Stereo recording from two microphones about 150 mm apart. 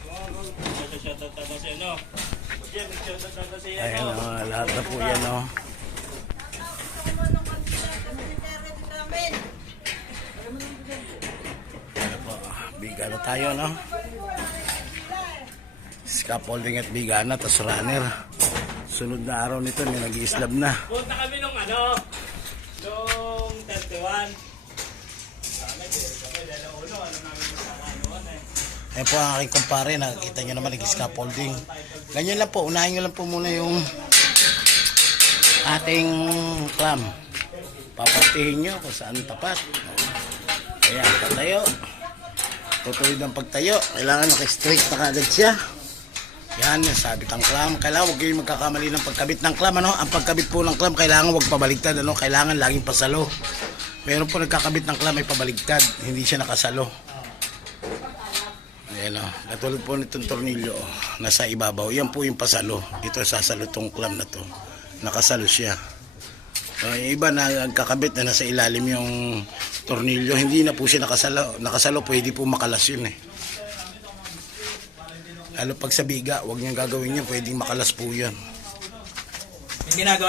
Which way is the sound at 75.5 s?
10° right (ahead or behind).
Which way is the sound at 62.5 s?
5° right (ahead or behind).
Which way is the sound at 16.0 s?
25° right (ahead or behind).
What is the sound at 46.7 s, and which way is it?
Speech, centre (ahead or behind).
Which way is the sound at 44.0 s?
10° left (ahead or behind).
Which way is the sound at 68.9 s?
10° right (ahead or behind).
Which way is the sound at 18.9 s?
15° right (ahead or behind).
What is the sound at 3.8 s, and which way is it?
Speech, 20° right (ahead or behind).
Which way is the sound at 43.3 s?
Centre (ahead or behind).